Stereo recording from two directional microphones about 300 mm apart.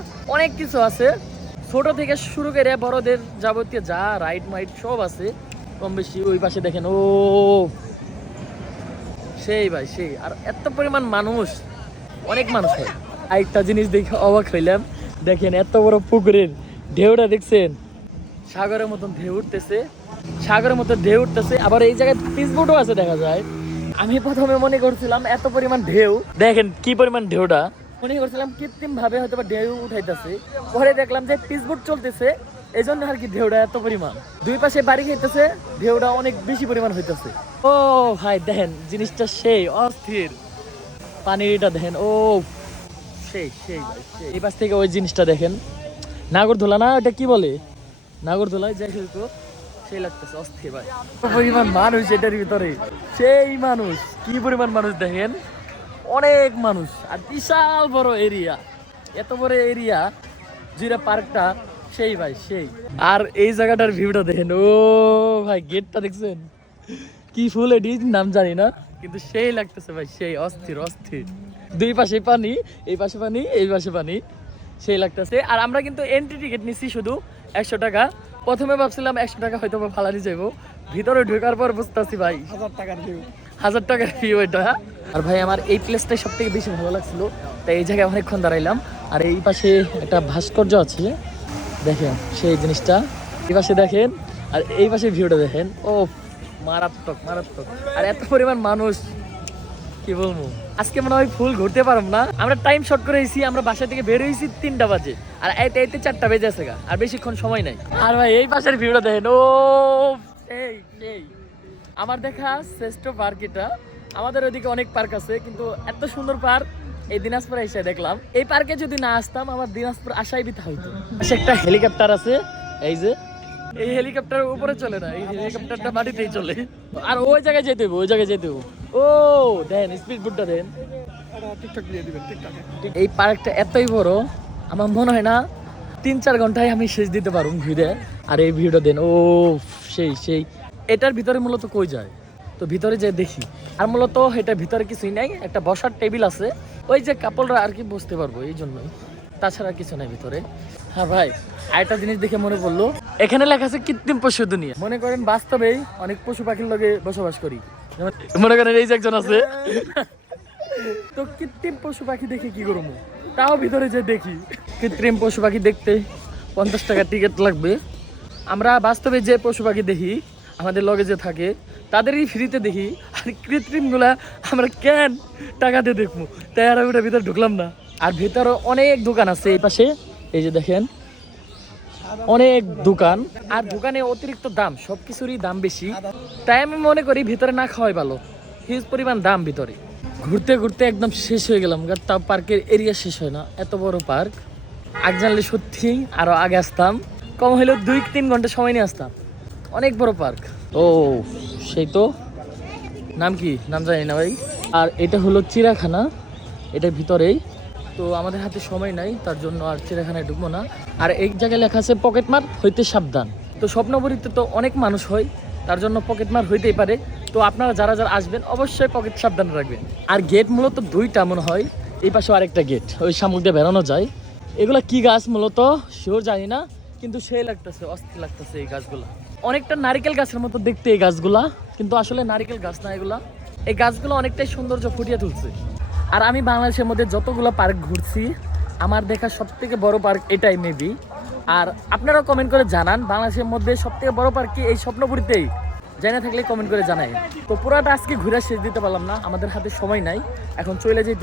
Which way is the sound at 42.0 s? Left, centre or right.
Left.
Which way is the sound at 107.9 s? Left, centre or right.
Centre.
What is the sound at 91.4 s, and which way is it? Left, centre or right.
Speech, centre.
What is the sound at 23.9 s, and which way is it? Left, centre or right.
Speech, centre.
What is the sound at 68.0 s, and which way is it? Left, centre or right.
Speech, centre.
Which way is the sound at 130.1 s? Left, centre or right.
Centre.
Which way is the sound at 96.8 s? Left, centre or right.
Centre.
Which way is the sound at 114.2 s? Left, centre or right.
Centre.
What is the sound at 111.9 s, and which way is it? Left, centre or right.
Speech, centre.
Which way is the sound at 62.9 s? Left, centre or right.
Centre.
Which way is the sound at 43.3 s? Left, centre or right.
Centre.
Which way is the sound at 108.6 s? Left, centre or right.
Centre.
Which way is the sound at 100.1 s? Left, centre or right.
Centre.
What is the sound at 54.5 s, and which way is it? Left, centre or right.
Speech, centre.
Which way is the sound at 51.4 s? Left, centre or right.
Centre.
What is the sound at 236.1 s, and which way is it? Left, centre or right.
Speech, centre.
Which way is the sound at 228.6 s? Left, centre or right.
Centre.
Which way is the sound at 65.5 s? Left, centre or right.
Centre.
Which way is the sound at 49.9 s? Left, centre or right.
Centre.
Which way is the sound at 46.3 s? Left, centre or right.
Centre.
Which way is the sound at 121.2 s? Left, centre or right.
Centre.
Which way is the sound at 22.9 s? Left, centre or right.
Centre.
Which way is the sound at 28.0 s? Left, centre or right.
Centre.